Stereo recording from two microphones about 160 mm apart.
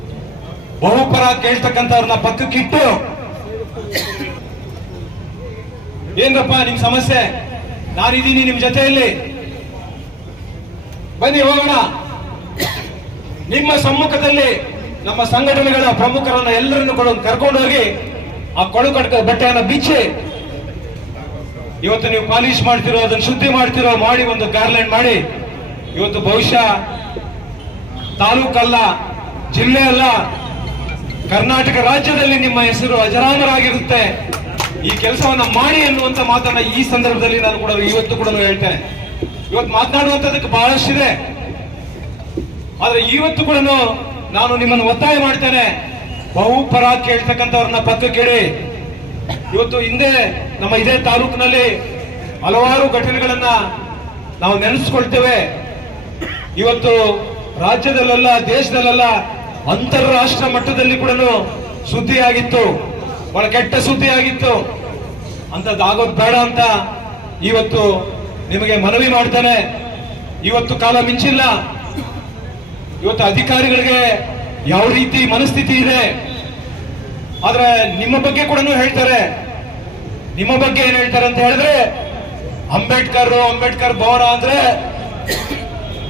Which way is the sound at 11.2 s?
20° left (ahead or behind).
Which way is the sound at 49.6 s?
20° left (ahead or behind).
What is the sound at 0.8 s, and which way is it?
A man's voice, 20° left (ahead or behind).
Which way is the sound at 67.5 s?
20° left (ahead or behind).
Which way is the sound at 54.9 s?
20° left (ahead or behind).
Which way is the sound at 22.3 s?
20° left (ahead or behind).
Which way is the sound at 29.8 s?
20° left (ahead or behind).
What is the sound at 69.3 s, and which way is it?
A man's voice, 20° left (ahead or behind).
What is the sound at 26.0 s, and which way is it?
A man's voice, 20° left (ahead or behind).